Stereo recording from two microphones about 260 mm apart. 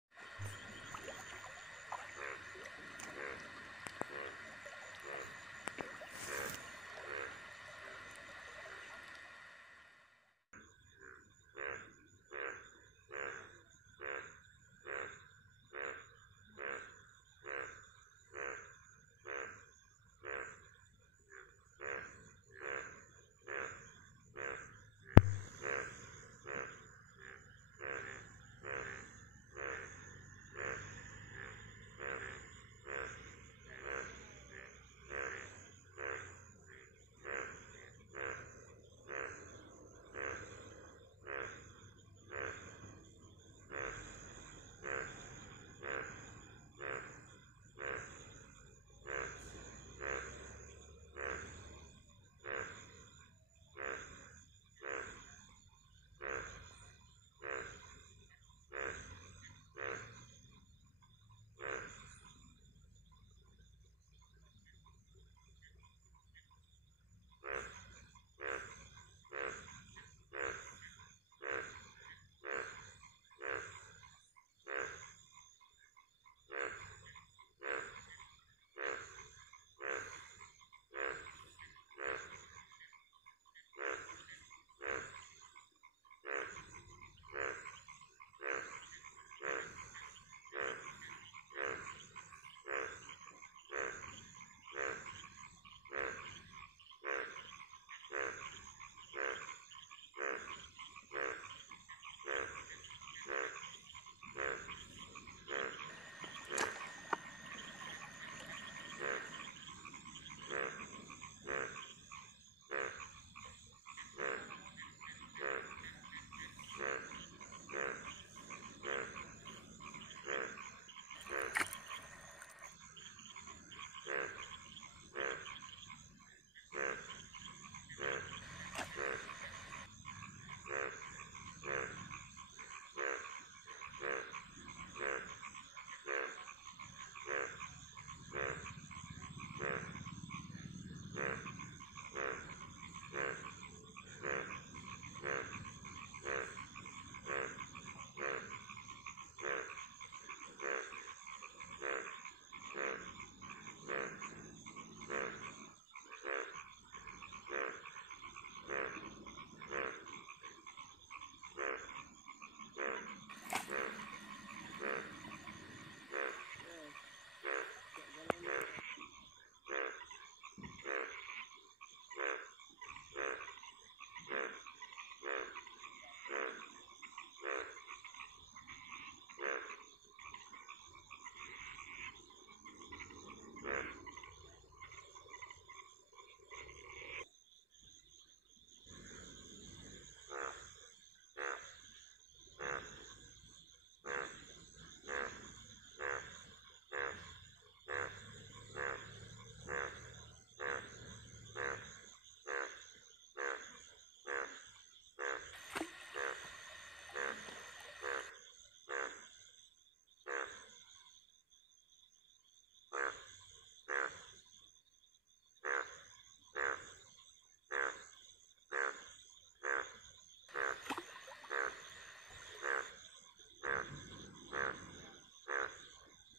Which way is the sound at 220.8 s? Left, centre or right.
Centre.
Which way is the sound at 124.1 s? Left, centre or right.
Centre.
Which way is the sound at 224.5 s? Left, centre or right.
Centre.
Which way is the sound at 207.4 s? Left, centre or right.
Centre.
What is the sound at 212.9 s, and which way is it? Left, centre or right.
Frog, centre.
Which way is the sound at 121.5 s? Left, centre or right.
Centre.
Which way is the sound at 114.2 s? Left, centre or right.
Centre.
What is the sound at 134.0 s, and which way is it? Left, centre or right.
Frog, centre.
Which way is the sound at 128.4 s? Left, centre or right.
Centre.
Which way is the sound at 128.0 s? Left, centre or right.
Centre.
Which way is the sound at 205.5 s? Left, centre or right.
Centre.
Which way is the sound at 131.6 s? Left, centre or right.
Centre.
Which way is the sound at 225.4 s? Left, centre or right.
Centre.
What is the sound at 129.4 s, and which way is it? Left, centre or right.
Frog, centre.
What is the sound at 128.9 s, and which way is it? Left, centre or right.
Frog, centre.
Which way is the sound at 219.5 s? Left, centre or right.
Centre.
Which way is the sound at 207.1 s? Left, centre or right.
Centre.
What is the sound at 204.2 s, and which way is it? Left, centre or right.
Frog, centre.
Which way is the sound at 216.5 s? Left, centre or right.
Centre.